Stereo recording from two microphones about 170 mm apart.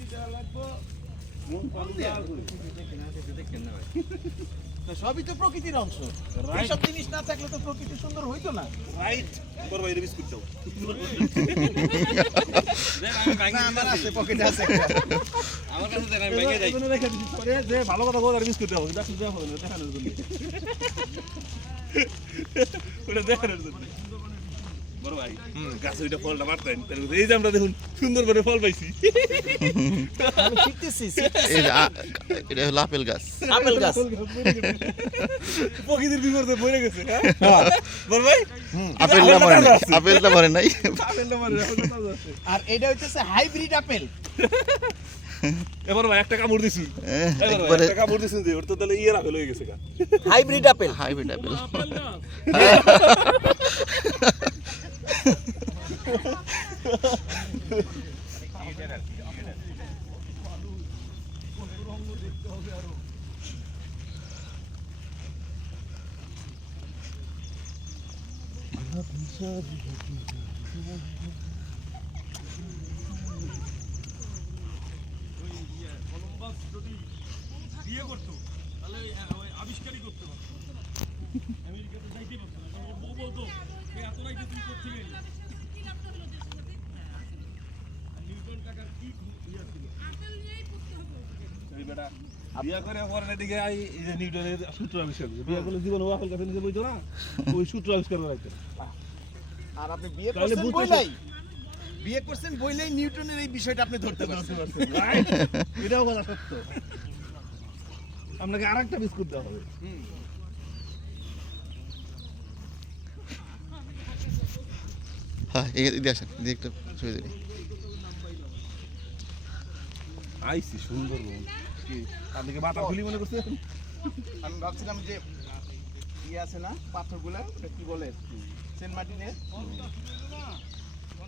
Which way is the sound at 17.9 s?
65° right (ahead or behind).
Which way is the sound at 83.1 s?
35° right (ahead or behind).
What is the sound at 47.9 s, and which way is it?
A man's voice, 70° right (ahead or behind).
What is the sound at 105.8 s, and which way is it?
Speech, 60° left (ahead or behind).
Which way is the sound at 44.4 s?
90° right.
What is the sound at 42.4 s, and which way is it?
Speech, 45° left (ahead or behind).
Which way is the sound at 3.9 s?
70° left (ahead or behind).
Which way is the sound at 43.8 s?
45° left (ahead or behind).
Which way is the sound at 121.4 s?
45° left (ahead or behind).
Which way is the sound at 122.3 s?
90° right.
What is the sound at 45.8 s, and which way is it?
Speech, 90° right.